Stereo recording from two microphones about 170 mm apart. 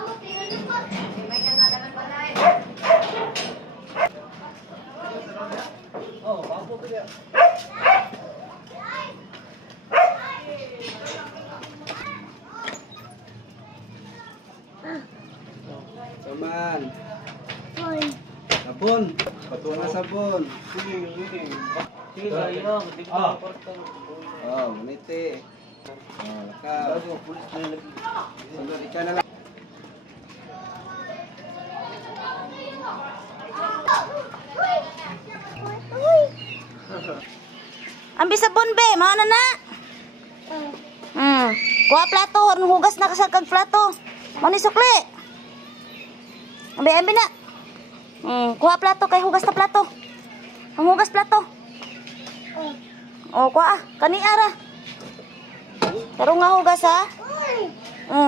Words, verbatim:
Teman. Sabun. Sabun na sabun. Sige, sige. Sige, kayo. Ah. Oh, maniti. Oh, lakaw. Sunod ikan na lang. Ambil sabon be, mana na? Hmm. Kuha plato, harus hugas na kasagkag plato. Mani sukli. Ambil ambil na. Hmm, kuha plato kay hugas na plato. Ang hugas plato. Oh, kuha ah, kani ara. Pero nga hugas ha.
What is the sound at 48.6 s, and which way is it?
Speech, 20° left (ahead or behind).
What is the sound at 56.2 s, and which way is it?
Speech, 20° left (ahead or behind).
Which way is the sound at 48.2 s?
35° left (ahead or behind).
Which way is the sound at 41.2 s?
20° left (ahead or behind).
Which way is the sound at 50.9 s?
10° left (ahead or behind).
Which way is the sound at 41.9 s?
20° left (ahead or behind).